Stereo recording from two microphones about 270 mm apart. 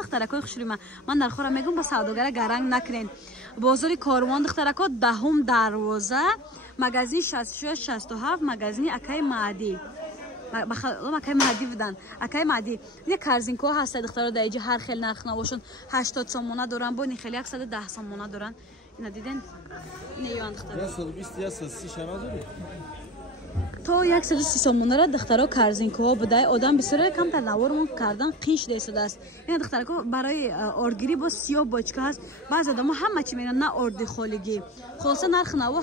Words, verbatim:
دخترکای خوشلی من من در خورم میگم با سوداگر گرنگ نکنین. بازار کاروان دخترکا دهم دروازه مغازین شصت و شش شصت و هفت مغازین اکای معدی بخ اکای معدی بدن اکای معدی یه کارزینکو هست دخترا در اینجا هر خیلی نرخ نوشون هشتاد سومونه دارن با خیلی صد و ده سومونه دارن. اینا دیدین نیوان دخترا صد و بیست یا صد و سی شما داره تو صد و سی سومونه را دخترا کارزینکو بده آدم بسیار کم تداورمون کردن قیش دیسته است. این دخترکو برای آردگیری با سیاه باچکه هست. بعضی آدم همه چی میگن نه آرد خالگی خلاصه نرخ نو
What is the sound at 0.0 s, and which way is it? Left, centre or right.
A woman's voice, centre.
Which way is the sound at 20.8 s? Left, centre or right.
Centre.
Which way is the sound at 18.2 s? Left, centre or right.
Centre.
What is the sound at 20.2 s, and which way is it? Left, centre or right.
Speech, centre.